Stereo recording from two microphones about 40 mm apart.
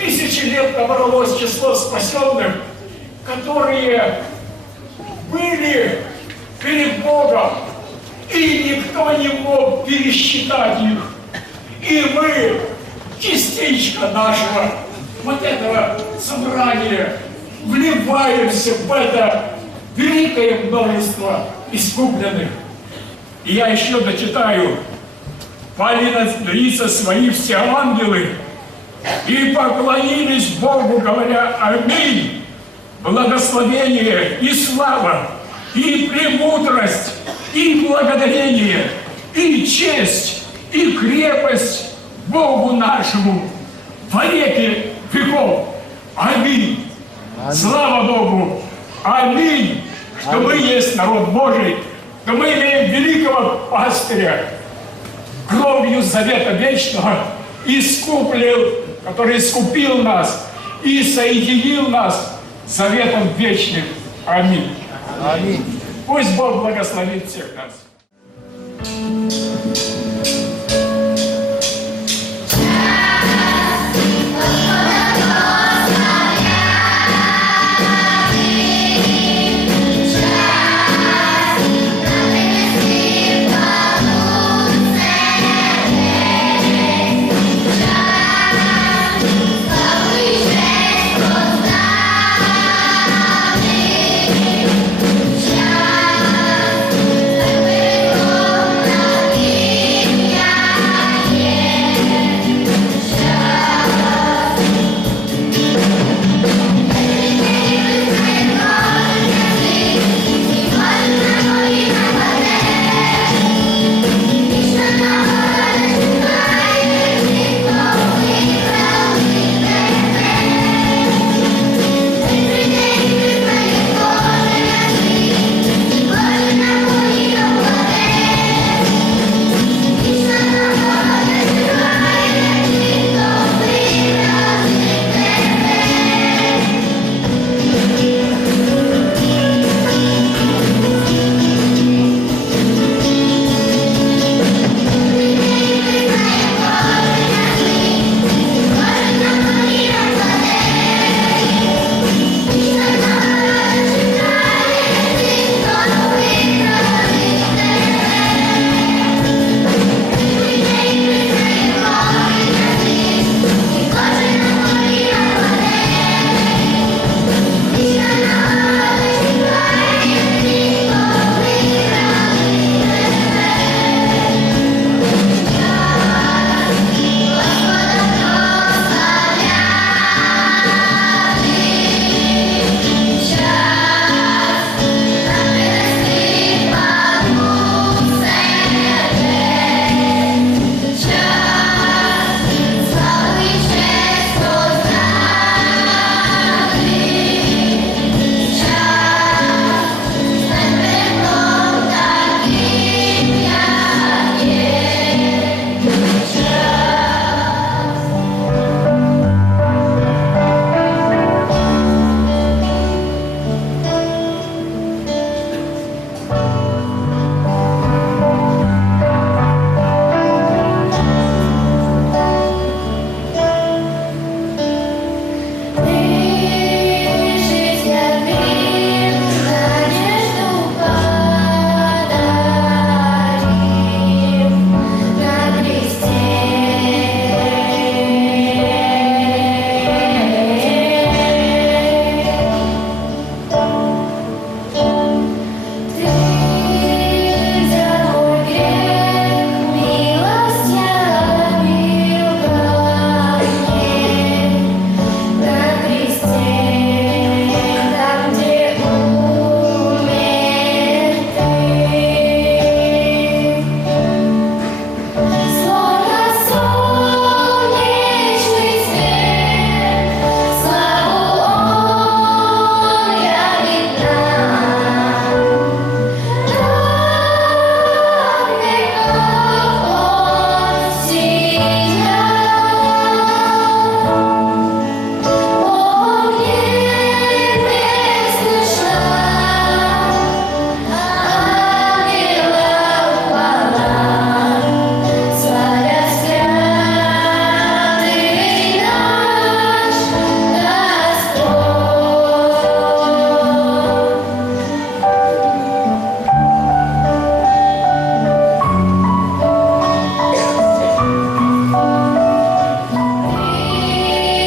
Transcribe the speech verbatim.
Тысячи лет набралось число спасенных, которые были перед Богом, и никто не мог пересчитать их. И мы, частичка нашего вот этого собрания, вливаемся в это великое множество искупленных. И я еще дочитаю: «Пали на лица свои все ангелы и поклонились Богу, говоря: аминь, благословение и слава, и премудрость, и благодарение, и честь, и крепость Богу нашему во веки веков. Аминь». Аминь. Слава Богу! Аминь! Что Аминь. Мы есть народ Божий, что мы имеем великого пастыря, кровью завета вечного, искуплил, который искупил нас и соединил нас заветом вечным. Аминь. Аминь. Пусть Бог благословит всех нас.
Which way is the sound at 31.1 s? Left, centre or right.
Left.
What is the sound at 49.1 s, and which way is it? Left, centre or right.
A man's voice, left.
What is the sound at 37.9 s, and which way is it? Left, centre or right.
A man's voice, left.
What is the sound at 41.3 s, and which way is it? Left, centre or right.
A man's voice, left.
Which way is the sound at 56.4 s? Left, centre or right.
Left.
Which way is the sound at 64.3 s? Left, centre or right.
Left.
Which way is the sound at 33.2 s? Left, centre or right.
Left.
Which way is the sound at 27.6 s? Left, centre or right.
Left.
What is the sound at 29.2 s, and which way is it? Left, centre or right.
A man's voice, left.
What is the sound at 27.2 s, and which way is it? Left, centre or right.
Speech, left.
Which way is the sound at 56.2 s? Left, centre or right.
Left.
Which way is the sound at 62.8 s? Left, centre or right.
Left.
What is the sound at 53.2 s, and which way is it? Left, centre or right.
A man's voice, left.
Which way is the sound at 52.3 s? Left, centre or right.
Left.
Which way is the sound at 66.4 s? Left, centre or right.
Left.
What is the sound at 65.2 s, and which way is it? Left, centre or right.
A man's voice, centre.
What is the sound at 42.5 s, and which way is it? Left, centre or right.
A man's voice, left.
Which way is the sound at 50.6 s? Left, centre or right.
Left.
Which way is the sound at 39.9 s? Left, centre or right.
Left.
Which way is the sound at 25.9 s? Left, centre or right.
Left.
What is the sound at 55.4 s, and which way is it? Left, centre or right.
A man's voice, left.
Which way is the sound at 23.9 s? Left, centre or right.
Left.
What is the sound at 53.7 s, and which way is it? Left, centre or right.
A man's voice, left.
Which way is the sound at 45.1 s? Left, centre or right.
Left.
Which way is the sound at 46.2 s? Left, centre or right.
Left.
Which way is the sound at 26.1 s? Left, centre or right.
Left.